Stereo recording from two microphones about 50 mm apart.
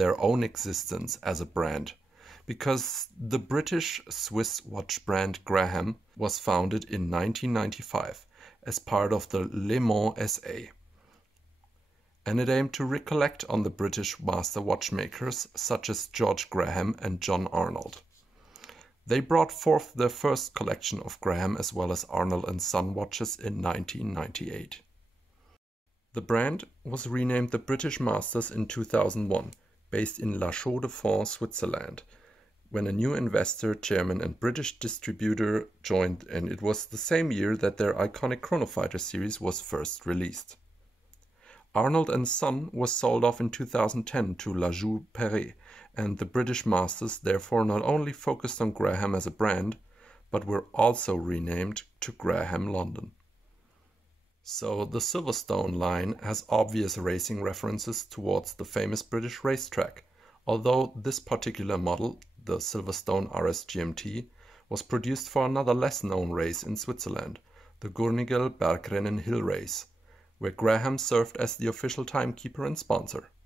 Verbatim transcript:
their own existence as a brand, because the British-Swiss watch brand Graham was founded in nineteen ninety-five as part of the Le Mans S A, and it aimed to recollect on the British master watchmakers such as George Graham and John Arnold. They brought forth their first collection of Graham as well as Arnold and Son watches in nineteen ninety-eight. The brand was renamed the British Masters in two thousand one, based in La Chaux-de-Fonds, Switzerland, when a new investor, chairman and British distributor joined, and it was the same year that their iconic Chronofighter series was first released. Arnold and Son was sold off in two thousand ten to La Joux-Perret, and the British Masters therefore not only focused on Graham as a brand, but were also renamed to Graham London. So the Silverstone line has obvious racing references towards the famous British racetrack, although this particular model, the Silverstone R S G M T, was produced for another less known race in Switzerland, the Gurnigel Bergrennen Hill Race, where Graham served as the official timekeeper and sponsor.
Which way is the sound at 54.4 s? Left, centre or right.
Centre.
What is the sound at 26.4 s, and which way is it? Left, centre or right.
Speech, left.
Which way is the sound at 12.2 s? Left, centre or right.
Centre.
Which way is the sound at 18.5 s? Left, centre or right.
Centre.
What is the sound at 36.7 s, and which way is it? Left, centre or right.
Speech, centre.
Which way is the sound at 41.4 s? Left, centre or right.
Left.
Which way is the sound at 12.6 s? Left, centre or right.
Centre.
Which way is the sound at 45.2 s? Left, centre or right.
Left.